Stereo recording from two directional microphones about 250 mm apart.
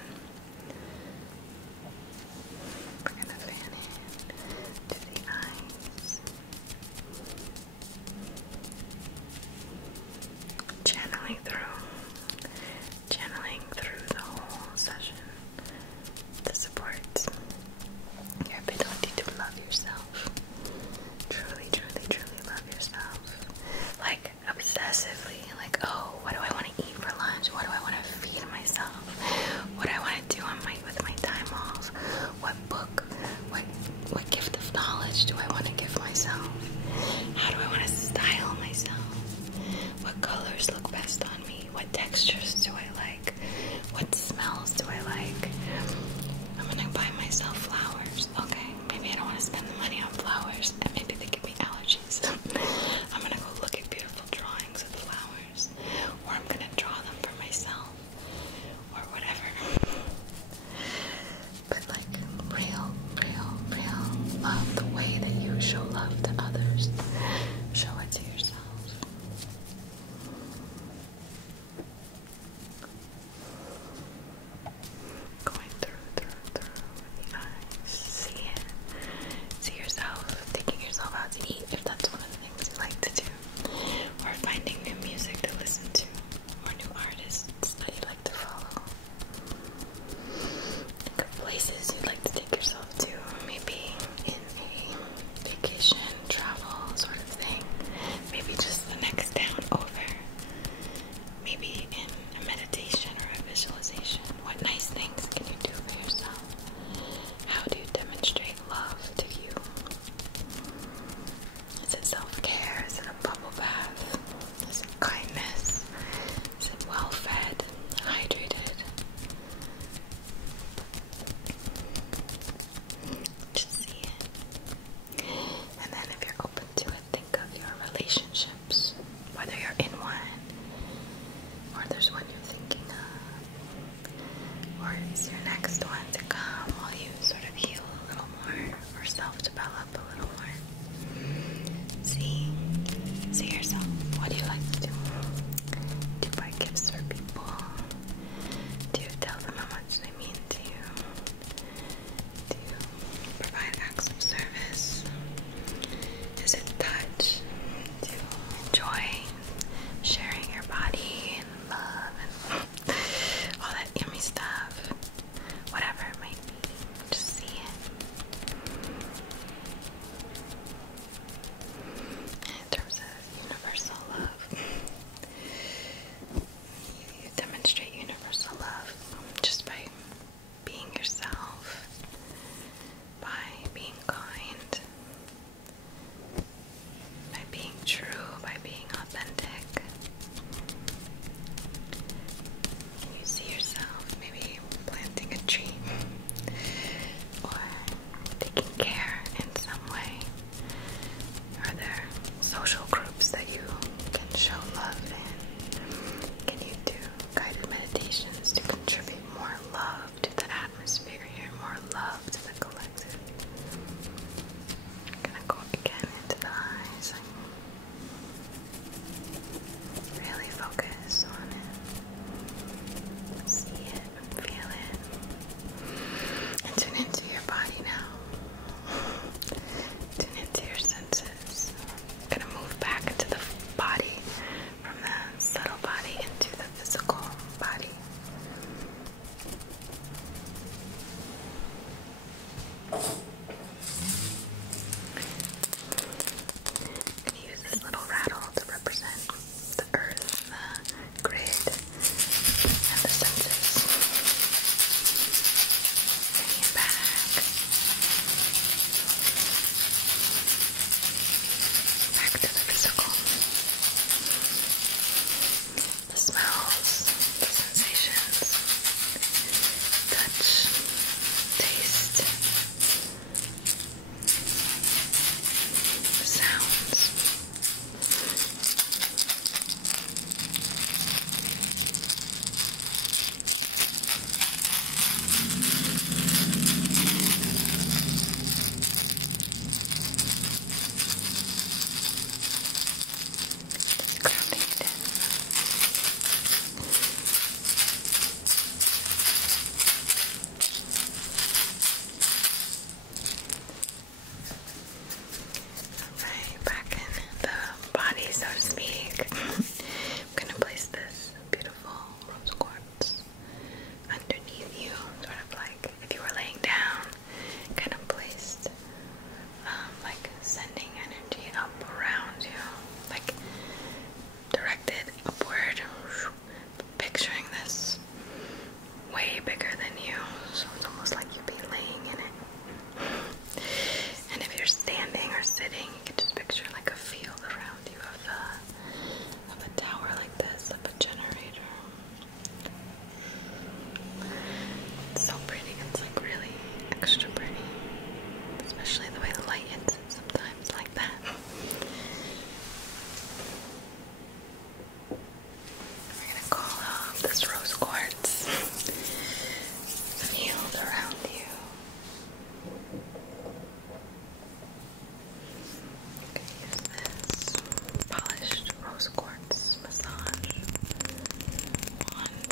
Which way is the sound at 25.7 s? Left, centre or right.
Centre.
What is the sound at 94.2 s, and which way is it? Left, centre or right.
Whispering, centre.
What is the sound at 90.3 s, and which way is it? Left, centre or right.
Whispering, centre.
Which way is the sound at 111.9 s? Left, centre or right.
Centre.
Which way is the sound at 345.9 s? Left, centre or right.
Right.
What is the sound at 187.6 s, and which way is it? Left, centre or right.
Whispering, centre.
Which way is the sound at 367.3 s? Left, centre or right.
Left.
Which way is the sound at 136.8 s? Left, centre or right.
Left.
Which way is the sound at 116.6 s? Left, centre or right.
Centre.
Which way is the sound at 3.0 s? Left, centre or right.
Centre.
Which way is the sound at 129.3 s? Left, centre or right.
Centre.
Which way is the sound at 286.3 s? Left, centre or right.
Centre.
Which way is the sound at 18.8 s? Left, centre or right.
Centre.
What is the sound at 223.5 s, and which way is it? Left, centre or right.
Rodents, centre.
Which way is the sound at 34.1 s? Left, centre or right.
Right.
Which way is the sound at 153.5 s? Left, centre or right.
Left.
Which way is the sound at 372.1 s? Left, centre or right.
Left.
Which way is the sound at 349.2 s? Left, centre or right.
Right.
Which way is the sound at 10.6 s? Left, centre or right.
Centre.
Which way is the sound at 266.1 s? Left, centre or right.
Centre.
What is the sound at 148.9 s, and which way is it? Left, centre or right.
Whispering, centre.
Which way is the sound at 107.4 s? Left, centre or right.
Centre.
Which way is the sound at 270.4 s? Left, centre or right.
Right.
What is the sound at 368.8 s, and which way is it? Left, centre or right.
Whispering, centre.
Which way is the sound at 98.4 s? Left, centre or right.
Centre.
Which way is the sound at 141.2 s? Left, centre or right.
Left.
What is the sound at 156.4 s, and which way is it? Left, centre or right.
Whispering, left.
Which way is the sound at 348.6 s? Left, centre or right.
Right.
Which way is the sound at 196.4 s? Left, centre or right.
Left.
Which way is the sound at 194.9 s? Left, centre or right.
Left.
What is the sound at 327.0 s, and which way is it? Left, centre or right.
Whispering, centre.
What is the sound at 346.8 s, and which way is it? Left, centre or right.
Whispering, right.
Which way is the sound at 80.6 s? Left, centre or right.
Centre.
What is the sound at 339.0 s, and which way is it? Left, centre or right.
Sniff, centre.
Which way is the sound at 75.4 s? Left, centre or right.
Centre.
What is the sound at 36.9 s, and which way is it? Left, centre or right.
Whispering, centre.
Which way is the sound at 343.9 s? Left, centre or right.
Centre.